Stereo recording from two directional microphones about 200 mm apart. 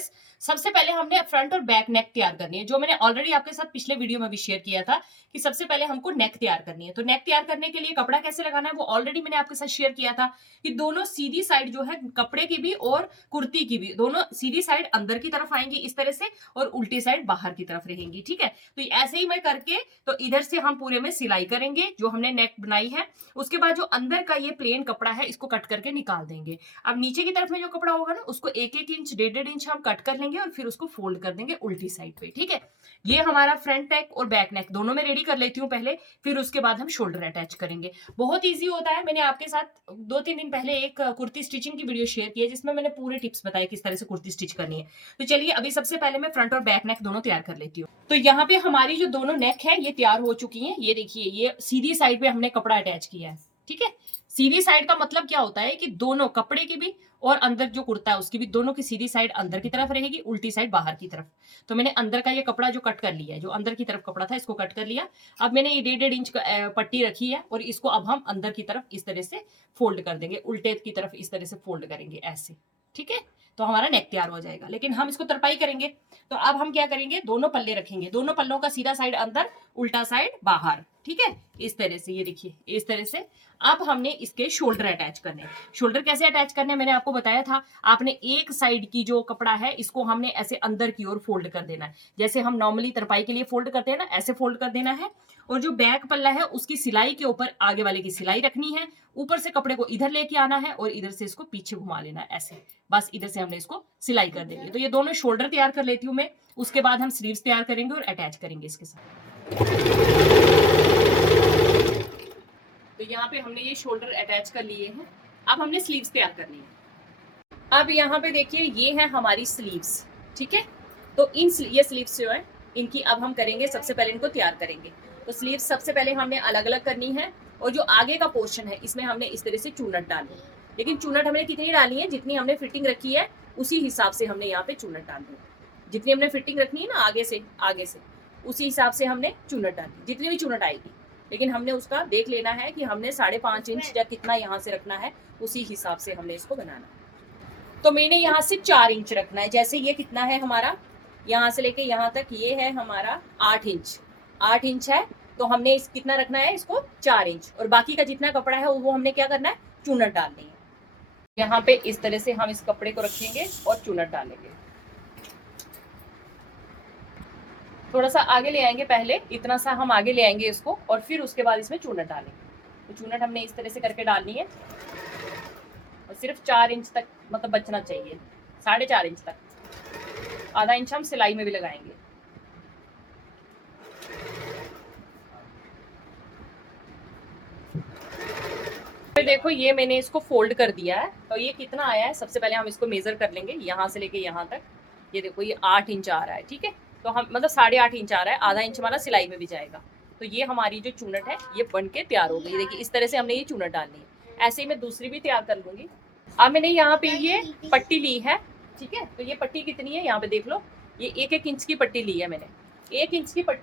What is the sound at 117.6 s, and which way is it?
A woman's voice, 15° right (ahead or behind).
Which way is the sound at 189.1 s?
5° right (ahead or behind).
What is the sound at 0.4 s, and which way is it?
A woman's voice, 20° right (ahead or behind).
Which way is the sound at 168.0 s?
5° right (ahead or behind).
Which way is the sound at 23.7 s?
15° right (ahead or behind).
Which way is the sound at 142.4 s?
15° right (ahead or behind).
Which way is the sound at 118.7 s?
15° right (ahead or behind).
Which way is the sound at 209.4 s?
5° right (ahead or behind).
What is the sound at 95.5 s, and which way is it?
A woman's voice, 15° right (ahead or behind).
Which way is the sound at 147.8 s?
20° right (ahead or behind).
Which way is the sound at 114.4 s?
15° right (ahead or behind).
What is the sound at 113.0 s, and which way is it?
A woman's voice, 15° right (ahead or behind).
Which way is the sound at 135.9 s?
15° right (ahead or behind).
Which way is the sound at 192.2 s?
5° right (ahead or behind).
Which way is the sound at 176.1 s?
10° right (ahead or behind).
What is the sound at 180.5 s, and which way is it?
A woman's voice, 5° right (ahead or behind).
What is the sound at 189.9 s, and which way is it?
A woman's voice, 5° right (ahead or behind).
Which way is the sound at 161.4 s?
5° right (ahead or behind).